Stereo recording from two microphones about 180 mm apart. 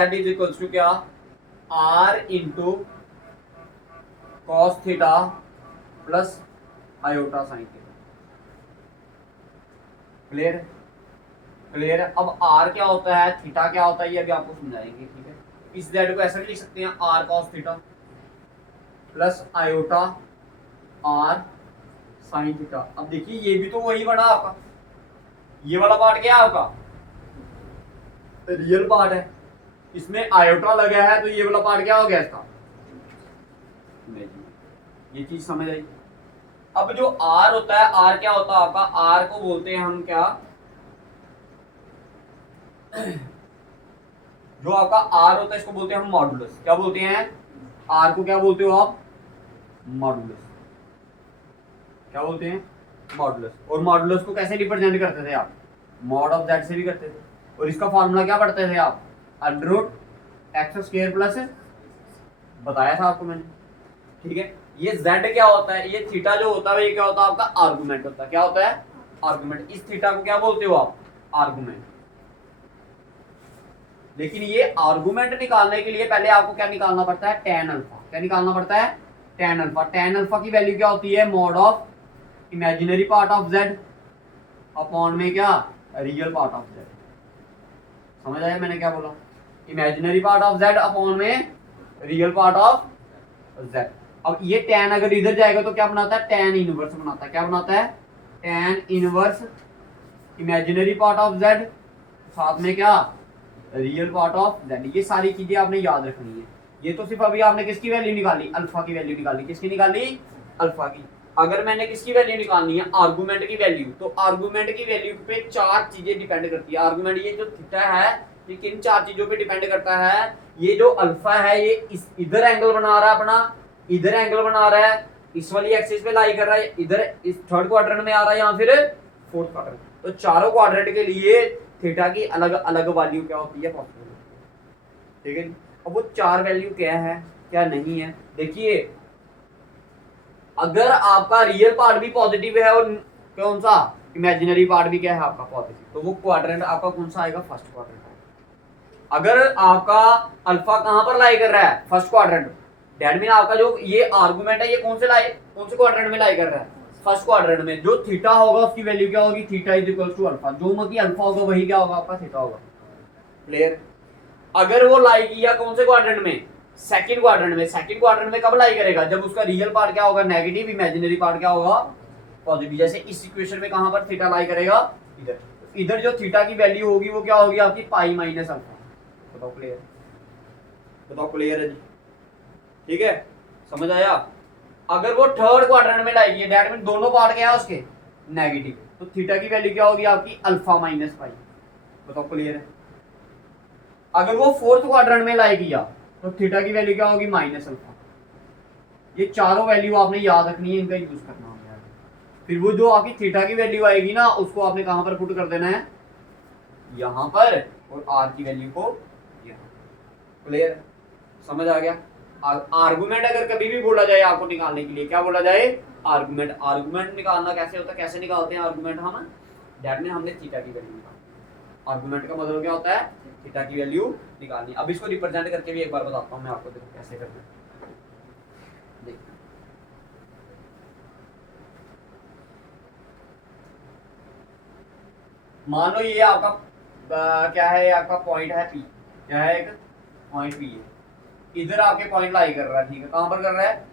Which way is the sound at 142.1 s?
5° right (ahead or behind).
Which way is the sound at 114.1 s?
25° right (ahead or behind).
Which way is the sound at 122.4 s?
10° right (ahead or behind).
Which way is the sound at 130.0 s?
10° right (ahead or behind).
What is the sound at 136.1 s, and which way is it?
Speech, 10° right (ahead or behind).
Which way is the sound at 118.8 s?
30° right (ahead or behind).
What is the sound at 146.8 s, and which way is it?
A man's voice, 5° right (ahead or behind).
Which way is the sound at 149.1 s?
5° right (ahead or behind).